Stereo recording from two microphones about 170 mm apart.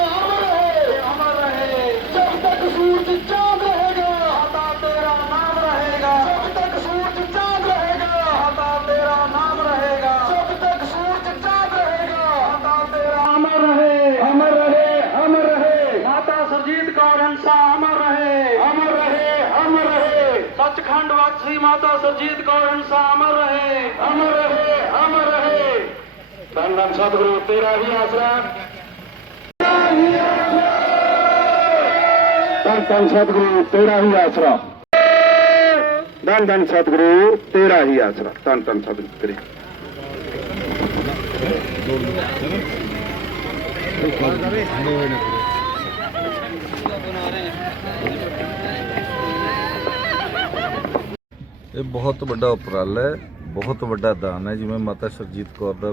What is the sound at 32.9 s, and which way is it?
A man's voice, 40° left (ahead or behind).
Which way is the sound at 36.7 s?
85° left.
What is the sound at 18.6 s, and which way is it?
A man's voice, 40° right (ahead or behind).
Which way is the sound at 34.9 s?
90° left.